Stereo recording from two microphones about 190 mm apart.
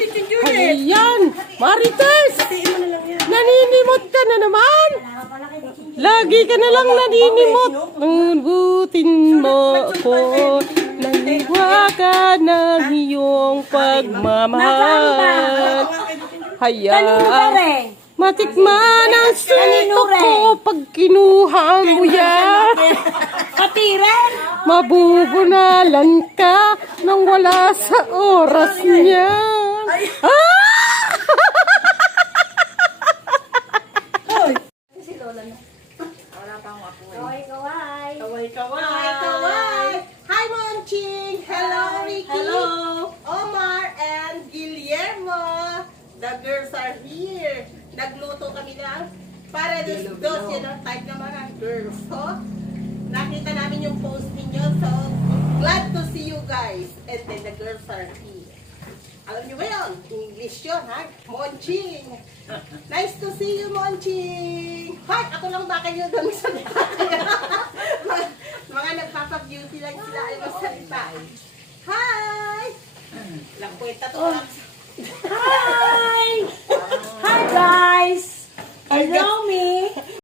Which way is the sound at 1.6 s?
20° right (ahead or behind).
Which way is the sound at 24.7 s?
5° left (ahead or behind).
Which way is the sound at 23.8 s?
30° left (ahead or behind).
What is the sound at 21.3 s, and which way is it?
Music, centre (ahead or behind).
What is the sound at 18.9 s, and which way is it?
Music, centre (ahead or behind).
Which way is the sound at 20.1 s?
20° left (ahead or behind).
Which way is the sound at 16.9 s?
10° left (ahead or behind).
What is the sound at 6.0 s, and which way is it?
Music, 5° right (ahead or behind).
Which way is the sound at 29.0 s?
Centre (ahead or behind).